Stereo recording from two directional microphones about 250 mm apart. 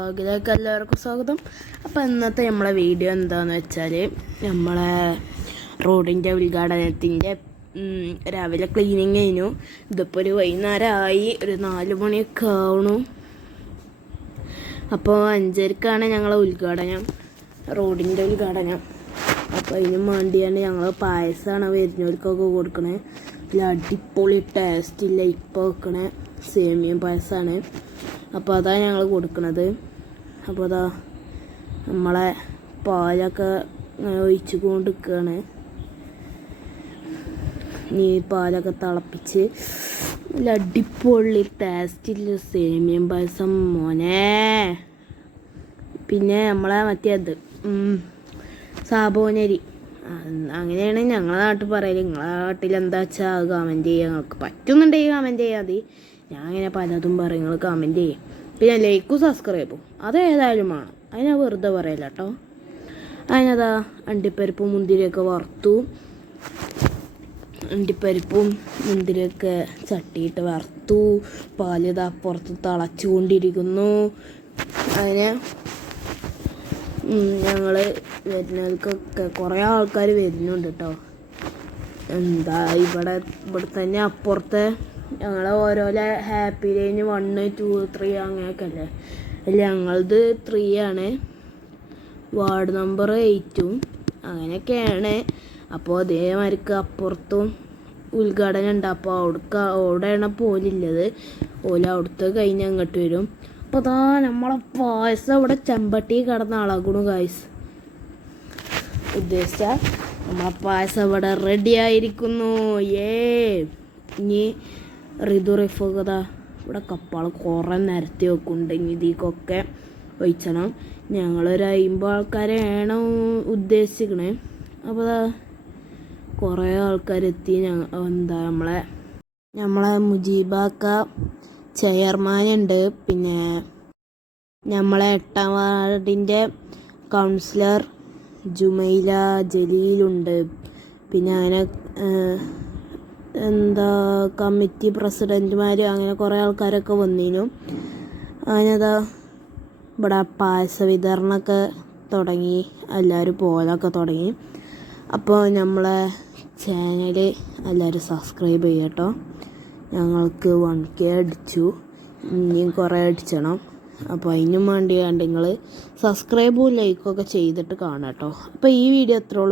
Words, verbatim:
ഇതിലേക്ക് എല്ലാവർക്കും സ്വാഗതം. അപ്പോൾ ഇന്നത്തെ നമ്മളെ വീഡിയോ എന്താണെന്ന് വെച്ചാൽ നമ്മളെ റോഡിൻ്റെ ഉദ്ഘാടനത്തിൻ്റെ രാവിലെ ക്ലീനിങ് കഴിഞ്ഞു. ഇതിപ്പോൾ ഒരു വൈകുന്നേരമായി, ഒരു നാല് മണിയൊക്കെ ആവണു. അപ്പോൾ അഞ്ചരക്കാണ് ഞങ്ങളെ ഉദ്ഘാടനം, റോഡിൻ്റെ ഉദ്ഘാടനം. അപ്പോൾ അതിന് വേണ്ടിയാണ് ഞങ്ങൾ പായസമാണ് വരുന്നവർക്കൊക്കെ കൊടുക്കണേ. അതിൽ അടിപൊളി ടേസ്റ്റില്ല ഇപ്പോൾ വെക്കണേ സേമിയ പായസമാണ്. അപ്പോൾ അതാണ് ഞങ്ങൾ കൊടുക്കുന്നത്. അപ്പോൾ അതാ നമ്മളെ പാലൊക്കെ ഒഴിച്ച് കൊണ്ടിരിക്കുകയാണ്. ഈ പാലൊക്കെ തിളപ്പിച്ച് നല്ല അടിപൊളി ടേസ്റ്റില്ല സേമിയ പായസം മോനെ. പിന്നെ നമ്മളെ മറ്റേ അത് സാബോനരി, അങ്ങനെയാണ് ഞങ്ങളെ നാട്ടിൽ പറയൽ. നിങ്ങളെ നാട്ടിൽ എന്താ വെച്ചാൽ അത് കമൻറ്റ് ചെയ്യുക. നിങ്ങൾക്ക് പറ്റുന്നുണ്ടെങ്കിൽ കമൻറ്റ് ചെയ്യാൽ മതി. ഞാൻ അങ്ങനെ പലതും പറയും, നിങ്ങൾ കമൻറ്റ് ചെയ്യും. പിന്നെ ലൈക്കും സബ്സ്ക്രൈബും അതേതായാലും വേണം. അതിനാ വെറുതെ പറയില്ല കേട്ടോ. അതിനതാ അണ്ടിപ്പരിപ്പും മുന്തിരിയൊക്കെ വറുത്തു. അണ്ടിപ്പരിപ്പും മുന്തിരിയൊക്കെ ചട്ടിയിട്ട് വറുത്തു. പാലിതാ പുറത്ത് തിളച്ചുകൊണ്ടിരിക്കുന്നു. അതിനെ ഞങ്ങൾ വരുന്നവർക്കൊക്കെ കുറേ ആൾക്കാർ വരുന്നുണ്ട് കേട്ടോ. എന്താ ഇവിടെ ഇവിടെ തന്നെ അപ്പുറത്തെ ഞങ്ങളെ ഓരോരോ happy line one two three അങ്ങനെയൊക്കെ അല്ലേ. അല്ല ഞങ്ങളത് ത്രീ ആണ്, വാർഡ് നമ്പർ എയ്റ്റും അങ്ങനെയൊക്കെയാണ്. അപ്പോൾ അതേമാതിരിക്ക് അപ്പുറത്തും ഉദ്ഘാടനം ഉണ്ട്. അപ്പോൾ അവിടേക്ക് അവിടെയാണ് പോലില്ലത്. ഓല അവിടുത്തെ കഴിഞ്ഞ് അങ്ങോട്ട് വരും. അപ്പോൾ അതാ നമ്മളെ പായസം ഇവിടെ ചെമ്പട്ടി കിടന്ന അളകണു ഗൈസ്. ഉദ്ദേശിച്ച നമ്മളെ പായസം ഇവിടെ റെഡി ആയിരിക്കുന്നു. ഏ ഇനി റിതു റിഫോക്കതാ ഇവിടെ കപ്പാൾ കുറേ നിരത്തി വെക്കുന്നുണ്ട്. ഇനി ഇതിക്കൊക്കെ ഒഴിച്ചണം. ഞങ്ങളൊരു അമ്പത് ആൾക്കാരെയാണ് ഉദ്ദേശിക്കണേ. അപ്പോൾ അതാ കുറേ ആൾക്കാരെത്തി. ഞങ്ങൾ എന്താ നമ്മളെ നമ്മളെ മുജീബാക്ക ചെയർമാനുണ്ട്. പിന്നെ നമ്മളെ എട്ടാം വാർഡിൻ്റെ കൗൺസിലർ ജുമൈല ജലീലുണ്ട്. പിന്നെ അങ്ങനെ എന്താ കമ്മിറ്റി പ്രസിഡൻറ്റുമാർ അങ്ങനെ കുറേ ആൾക്കാരൊക്കെ വന്നിരുന്നു. അതിനതാ ഇവിടെ പായസ വിതരണമൊക്കെ തുടങ്ങി, എല്ലാവരും പോലൊക്കെ തുടങ്ങി. അപ്പോൾ നമ്മളെ ചാനൽ എല്ലാവരും സബ്സ്ക്രൈബ് ചെയ്യുക കേട്ടോ. ഞങ്ങൾക്ക് വൺ കെ അടിച്ചു, ഇനിയും കുറേ അടിച്ചണം. അപ്പോൾ അതിനും വേണ്ടിയാണ്ട് നിങ്ങൾ സബ്സ്ക്രൈബും ലൈക്കൊക്കെ ചെയ്തിട്ട് കാണാം കേട്ടോ. അപ്പോൾ ഈ വീഡിയോ എത്ര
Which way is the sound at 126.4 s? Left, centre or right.
Centre.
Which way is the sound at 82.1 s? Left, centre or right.
Centre.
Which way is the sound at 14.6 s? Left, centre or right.
Centre.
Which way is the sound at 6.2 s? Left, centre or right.
Centre.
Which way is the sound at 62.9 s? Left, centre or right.
Centre.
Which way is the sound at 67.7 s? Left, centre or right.
Centre.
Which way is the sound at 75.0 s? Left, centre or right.
Centre.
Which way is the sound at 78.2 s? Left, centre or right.
Centre.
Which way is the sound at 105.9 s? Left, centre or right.
Centre.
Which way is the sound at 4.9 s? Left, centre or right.
Centre.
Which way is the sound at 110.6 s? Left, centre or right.
Centre.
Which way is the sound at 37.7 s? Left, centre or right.
Centre.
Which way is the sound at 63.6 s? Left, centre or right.
Centre.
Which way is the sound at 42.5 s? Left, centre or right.
Centre.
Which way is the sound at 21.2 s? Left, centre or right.
Centre.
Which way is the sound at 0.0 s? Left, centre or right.
Centre.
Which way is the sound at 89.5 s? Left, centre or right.
Centre.